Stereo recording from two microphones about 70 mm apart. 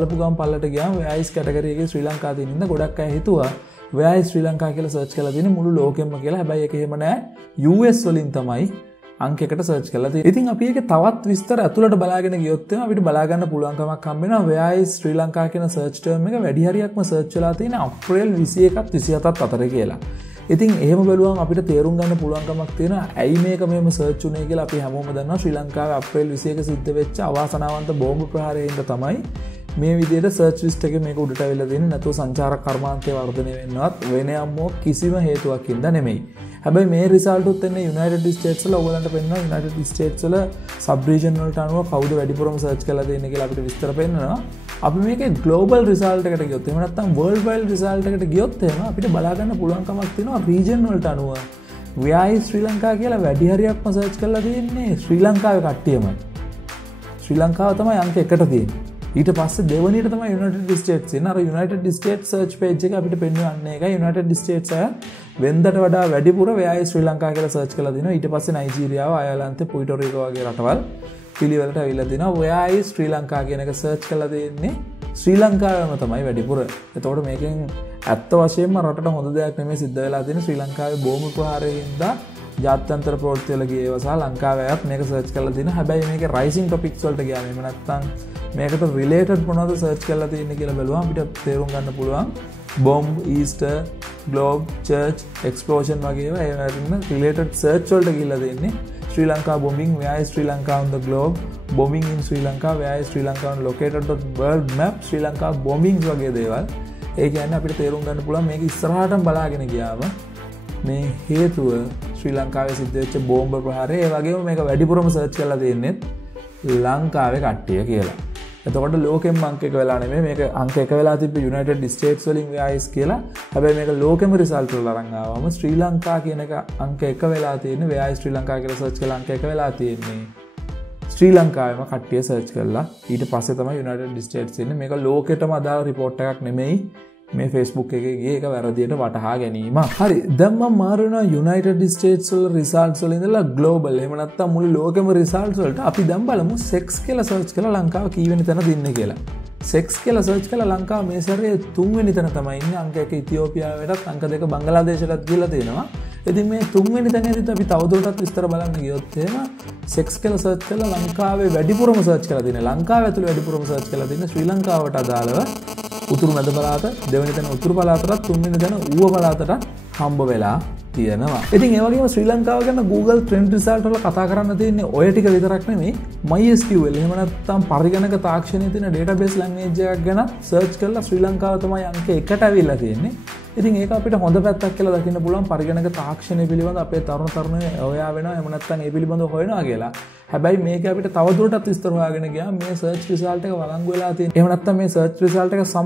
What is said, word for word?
බලපු ගමන් පල්ලට ගියාම where is category එකේ ශ්‍රී ලංකාව තියෙන ඉඳ ගොඩක් අය හිතුවා where is ශ්‍රී ලංකාව කියලා search කරලා තියෙන්නේ මුළු ලෝකෙම කියලා. හැබැයි ඒක එහෙම නෑ. U S වලින් තමයි අංකයකට search කරලා තියෙන්නේ. ඉතින් අපි ඒකේ තවත් විස්තර අතුලට බලාගෙන ගියොත් අපිට බලා ගන්න පුළුවන් කමක් හම්බ වෙනවා where is ශ්‍රී ලංකාව කියන search term එක වැඩි හරියක්ම search වෙලා තියෙන අප්‍රේල් විසි එකත් විසි හතත් අතර කියලා. ඉතින් එහෙම බලුවම අපිට තේරුම් ගන්න පුළුවන් කමක් තියෙනවා ඇයි මේක මෙහෙම සර්ච් උනේ කියලා. අපි හැමෝම දන්නවා ශ්‍රී ලංකාවේ අප්‍රේල් විසි එක සිද්ධ වෙච්ච අවාසනාවන්ත බෝම්බ ප්‍රහාරයෙන් තමයි මේ විදිහට සර්ච් ලිස්ට් එකේ මේක උඩට අවිලා තියෙන්නේ. නැතුව සංචාරක කර්මාන්තය වර්ධනය වෙන්නවත් වෙන යම්මෝ කිසිම හේතුවක් හින්දා නෙමෙයි. හැබැයි මේ රිසල්ට් උත් එන්නේ යුනයිටඩ් ස්ටේට්ස් වල ඔයගලන්ට පෙන්නනවා යුනයිටඩ් ස්ටේට්ස් වල සබ් රීජන් වලට අනුව කවුද වැඩිපුරම සර්ච් කරලා දෙන්නේ කියලා අපිට විස්තර පෙන්නනවා. අපි මේකේ ග්ලෝබල් රිසල්ට් එකට ගියොත් එහෙම නැත්නම් වර්ල්ඩ් වයිඩ් රිසල්ට් එකට ගියොත් එහෙම අපිට බලා ගන්න පුළුවන් කමක් තියෙනවා රීජන් වලට අනුව where is ශ්‍රී ලංකාව කියලා වැඩි හරියක්ම සර්ච් කරලා තියෙන්නේ ශ්‍රී ලංකාවේ කට්ටියමයි. ශ්‍රී ලංකාව තමයි අංක එකට තියෙන්නේ. ඊට පස්සේ දෙවෙනියට තමයි යුනයිටඩ් ස්ටේට්ස් ඉන්නේ. අර යුනයිටඩ් ස්ටේට්ස් සර්ච් පේජ් එක අපිට පෙන්වන්නේ ඒකයි යුනයිටඩ් ස්ටේට්ස් අය වෙනදට වඩා වැඩිපුර where is ශ්‍රී ලංකාව කියලා සර්ච් කරලා දිනවා. ඊට පස්සේ නයිජීරියාව, අයර්ලන්තේ, පුයිටෝ රිකෝ වගේ රටවල් පිළිවෙලට අවිලා දිනවා. where is ශ්‍රී ලංකාව කියන එක සර්ච් කරලා දෙන්නේ ශ්‍රී ලංකාවම තමයි වැඩිපුර. එතකොට මේකෙන් ඇත්ත වශයෙන්ම රටට හොඳ දෙයක් නෙමෙයි සිද්ධ වෙලා තියෙන්නේ. ශ්‍රී ලංකාවේ බෝම්බ ප්‍රහාරයෙන්ද ජාත්‍යන්තර ප්‍රවෘත්ති වල ගියේ ඒවා සහ ලංකාවේ අයත් මේක සර්ච් කරලා දිනවා. හැබැයි මේකේ රයිසින් ටොපික්ස් වලට ගියාම එහෙම නැත්නම් මේකට රිලේටඩ් මොනවද සර්ච් කරලා තියෙන්නේ කියලා බලුවම අපිට තේරුම් ගන්න පුළුවන් බෝම්බ්, ඊස්ටර්, ග්ලෝබ්, චර්ච්, එක්ස්ප්ලෝෂන් වගේ ඒවා ඒ වගේම රිලේටඩ් සර්ච් වලට ගිහිල්ලා දෙන්නේ. Sri Lanka bombing, where is Sri Lanka on the globe? Bombing in Sri Lanka, where is Sri Lanka located on the world map? Sri Lanka bombings වගේ දේවල්. ඒ කියන්නේ අපිට තේරුම් ගන්න පුළුවන් මේක ඉස්සරහටම බලාගෙන ගියාම මේ හේතුව ශ්‍රී ලංකාවේ සිද්ධ වෙච්ච බෝම්බ ප්‍රහාරය ඒ වගේම මේක වැඩිපුරම සර්ච් කරලා තියෙන්නේ ලංකාවේ කට්ටිය කියලා. එතකොට ලෝකෙම අංක එක වෙලා නෙමෙයි මේක අංක එක වෙලා තිබ්බ යුනයිටඩ් ස්ටේට්ස් වලින් where is කියලා. හැබැයි මේක ලෝකෙම රිසල්ට් වල අරන් ආවම ශ්‍රී ලංකා කියන එක අංක එක වෙලා තියෙන්නේ where is ශ්‍රී ලංකා කියලා සර්ච් කරලා අංක එක වෙලා තියෙන්නේ ශ්‍රී ලංකාවේම කට්ටිය සර්ච් කරලා ඊට පස්සේ තමයි යුනයිටඩ් ස්ටේට්ස් ඉන්නේ. මේක ලෝකෙටම අදාළ රිපෝට් එකක් නෙමෙයි. මේ Facebook එකේ ගියේ ඒක වැරදියට වටහා ගැනීම. හරි. දැන් මම මාරු වෙනවා යුනයිටඩ් ස්ටේට්ස් වල රිසල්ට්ස් වල ඉඳලා ග්ලෝබල් එහෙම නැත්නම් මුළු ලෝකෙම රිසල්ට්ස් වලට අපි දැන් බලමු සෙක්ස් කියලා සර්ච් කරලා ලංකාව කීවෙනි තැනද ඉන්නේ කියලා. සෙක්ස් කියලා සර්ච් කරලා ලංකාව මේ සැරේ තුන්වෙනි තැන තමයි ඉන්නේ. අංක එක ඉතියෝපියාවටත් අංක දෙක බංගලාදේශයටත් ගිහලා තියෙනවා. ඉතින් මේ තුන්වෙනි තැනේදීත් අපි තවදුරටත් විස්තර බලන්න ගියොත් එහෙම සෙක්ස් කියලා සර්ච් කරලා ලංකාවේ වැඩිපුරම සර්ච් කරලා තියෙනවා. ලංකාව ඇතුළේ වැඩිපුරම සර්ච් කරලා තියෙනවා ශ්‍රී ලංකාවට අදාළව උතුරු මැද පළාත, දෙවෙනි තැන උතුරු පළාතට, තුන්වෙනි තැන ඌව පළාතට හම්බ වෙලා තියෙනවා. ඉතින් ඒ වගේම ශ්‍රී ලංකාව ගැන Google Trend Result වල කතා කරන්න තියෙන්නේ ඔය ටික විතරක් නෙමෙයි MySQL එහෙම නැත්නම් පරිගණක තාක්ෂණයේ තියෙන database language එකක් ගැන search කරලා ශ්‍රී ලංකාව තමයි අංක එකට අවිලා තියෙන්නේ. ඉතින් ඒක අපිට හොඳ පැත්තක් කියලා දකින්න පුළුවන් පරිගණක තාක්ෂණය පිළිබඳ අපේ තරුණ තරුණිය හොයා වෙනවා එහෙම නැත්නම් ඒ පිළිබඳව හොයනවා කියලා. හැබැයි මේක අපිට තවදුරටත් විස්තර හොයාගෙන ගියාම මේ search result එක වළංගු වෙලා තියෙන. එහෙම නැත්නම් මේ search result එක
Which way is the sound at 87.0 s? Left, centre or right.
Centre.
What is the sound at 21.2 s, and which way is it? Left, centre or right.
Speech, centre.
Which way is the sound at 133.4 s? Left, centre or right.
Right.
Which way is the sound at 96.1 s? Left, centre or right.
Centre.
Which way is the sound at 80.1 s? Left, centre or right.
Centre.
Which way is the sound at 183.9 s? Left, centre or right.
Centre.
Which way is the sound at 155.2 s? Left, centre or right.
Centre.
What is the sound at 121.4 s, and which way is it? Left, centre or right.
Speech, centre.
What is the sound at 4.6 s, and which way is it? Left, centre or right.
Speech, centre.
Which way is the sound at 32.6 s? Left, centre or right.
Centre.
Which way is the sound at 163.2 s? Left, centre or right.
Centre.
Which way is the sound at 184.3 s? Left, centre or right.
Centre.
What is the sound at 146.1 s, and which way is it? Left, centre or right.
Speech, centre.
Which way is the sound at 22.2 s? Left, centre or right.
Centre.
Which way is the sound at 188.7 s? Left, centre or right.
Centre.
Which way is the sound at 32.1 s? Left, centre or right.
Centre.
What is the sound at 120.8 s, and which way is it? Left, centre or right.
Speech, right.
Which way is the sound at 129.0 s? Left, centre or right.
Centre.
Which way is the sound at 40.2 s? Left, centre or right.
Centre.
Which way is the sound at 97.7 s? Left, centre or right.
Centre.